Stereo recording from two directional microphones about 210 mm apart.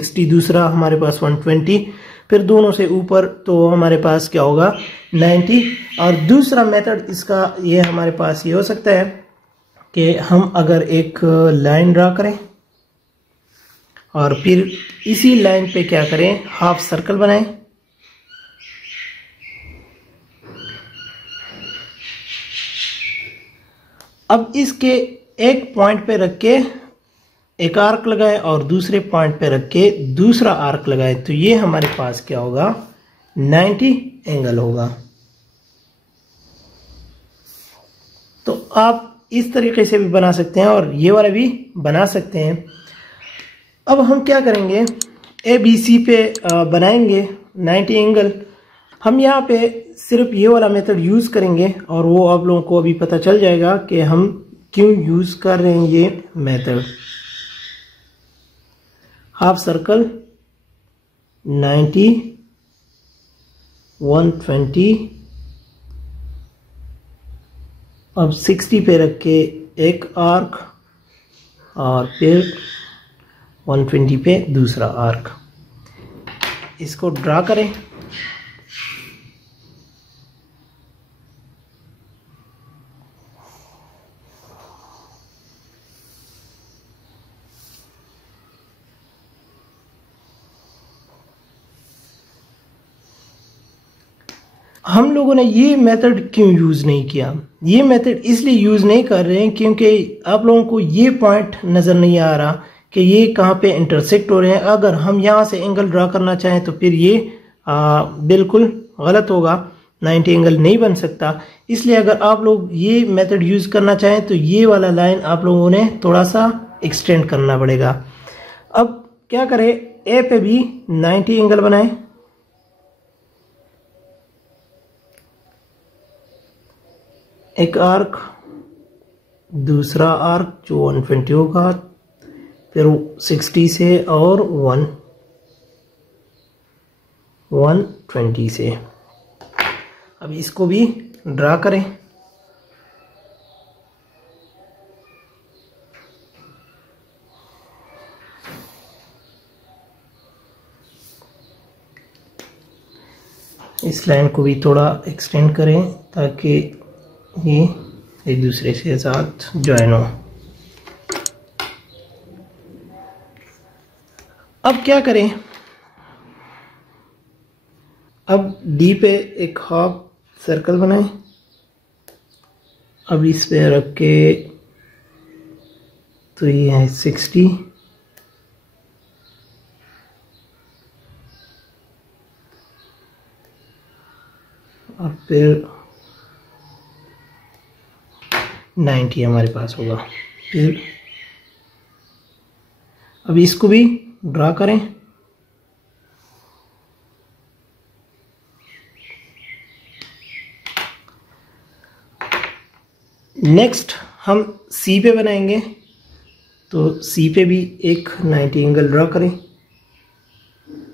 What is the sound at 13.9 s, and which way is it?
Speech, 5° right (ahead or behind).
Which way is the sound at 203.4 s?
5° right (ahead or behind).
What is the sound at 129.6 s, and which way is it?
Speech, 15° left (ahead or behind).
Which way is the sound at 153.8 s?
10° right (ahead or behind).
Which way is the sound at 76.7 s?
Centre (ahead or behind).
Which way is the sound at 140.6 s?
10° right (ahead or behind).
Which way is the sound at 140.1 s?
10° right (ahead or behind).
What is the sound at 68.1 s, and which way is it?
Speech, 10° left (ahead or behind).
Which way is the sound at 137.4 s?
15° left (ahead or behind).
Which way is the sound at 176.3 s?
10° left (ahead or behind).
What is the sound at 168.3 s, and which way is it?
Speech, 15° left (ahead or behind).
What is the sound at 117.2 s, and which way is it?
Speech, 5° right (ahead or behind).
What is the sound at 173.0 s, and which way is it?
Speech, 10° left (ahead or behind).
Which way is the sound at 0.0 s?
10° left (ahead or behind).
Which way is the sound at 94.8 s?
5° right (ahead or behind).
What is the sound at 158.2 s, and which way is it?
Speech, 10° right (ahead or behind).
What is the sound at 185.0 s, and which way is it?
Speech, 15° left (ahead or behind).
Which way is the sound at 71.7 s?
10° left (ahead or behind).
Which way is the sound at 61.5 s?
15° left (ahead or behind).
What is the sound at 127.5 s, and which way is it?
Speech, 10° left (ahead or behind).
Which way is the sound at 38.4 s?
10° right (ahead or behind).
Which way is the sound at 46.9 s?
10° left (ahead or behind).